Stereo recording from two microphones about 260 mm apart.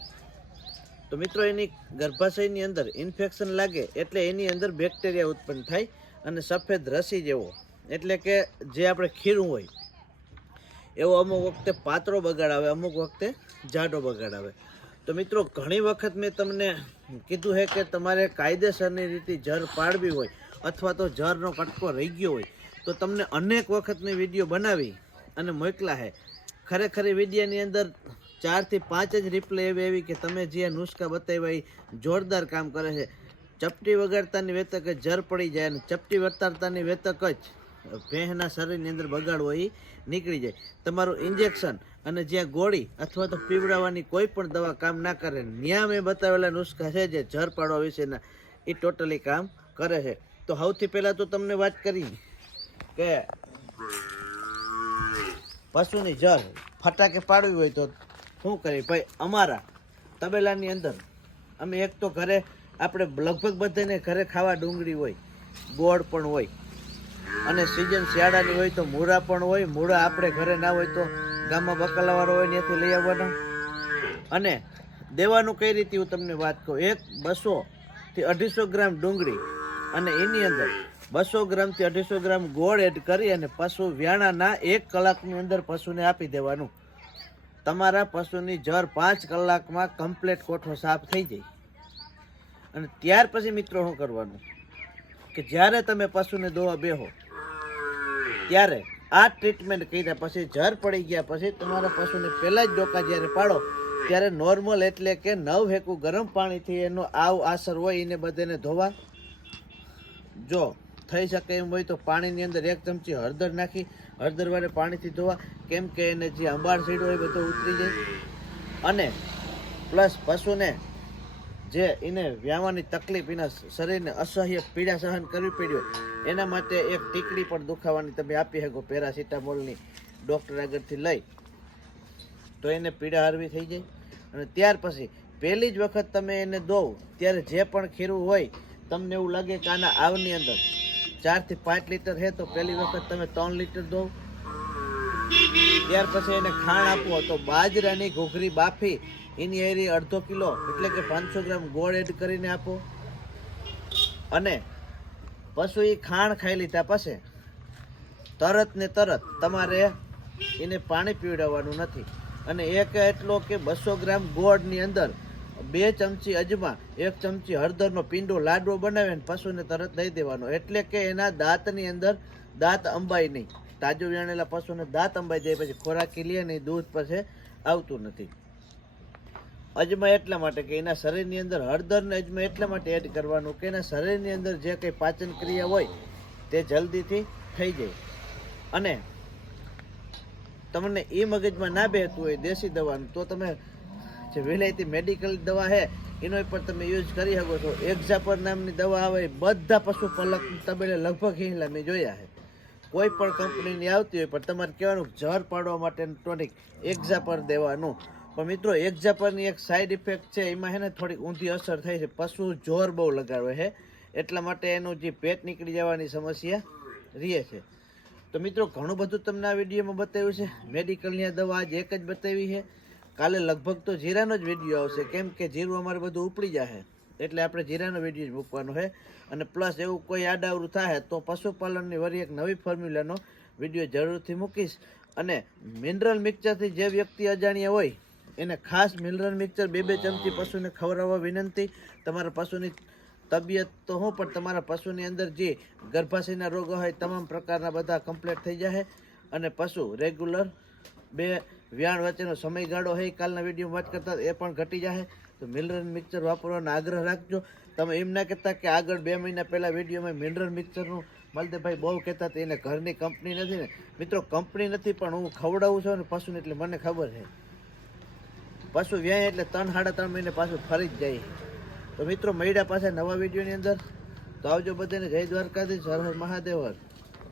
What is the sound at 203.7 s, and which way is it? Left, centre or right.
Speech, centre.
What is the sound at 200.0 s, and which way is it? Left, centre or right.
A man's voice, centre.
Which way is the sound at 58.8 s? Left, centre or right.
Centre.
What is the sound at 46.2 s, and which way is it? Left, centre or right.
Speech, centre.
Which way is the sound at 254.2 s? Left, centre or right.
Centre.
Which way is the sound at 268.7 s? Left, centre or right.
Centre.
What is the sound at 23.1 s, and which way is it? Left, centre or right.
Speech, centre.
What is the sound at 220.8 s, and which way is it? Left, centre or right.
Speech, centre.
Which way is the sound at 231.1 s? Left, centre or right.
Centre.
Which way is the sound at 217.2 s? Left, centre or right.
Centre.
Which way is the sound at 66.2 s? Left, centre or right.
Centre.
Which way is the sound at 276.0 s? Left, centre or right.
Centre.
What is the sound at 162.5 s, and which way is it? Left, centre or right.
Speech, centre.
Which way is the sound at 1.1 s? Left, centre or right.
Centre.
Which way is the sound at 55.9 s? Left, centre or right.
Centre.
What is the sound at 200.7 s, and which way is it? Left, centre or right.
Speech, centre.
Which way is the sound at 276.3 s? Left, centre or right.
Centre.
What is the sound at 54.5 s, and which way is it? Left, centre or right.
Livestock, centre.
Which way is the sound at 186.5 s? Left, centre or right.
Centre.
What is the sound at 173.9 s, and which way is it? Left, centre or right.
Speech, centre.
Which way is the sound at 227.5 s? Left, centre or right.
Centre.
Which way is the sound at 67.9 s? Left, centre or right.
Centre.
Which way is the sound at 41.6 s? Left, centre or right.
Centre.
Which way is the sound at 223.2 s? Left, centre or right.
Centre.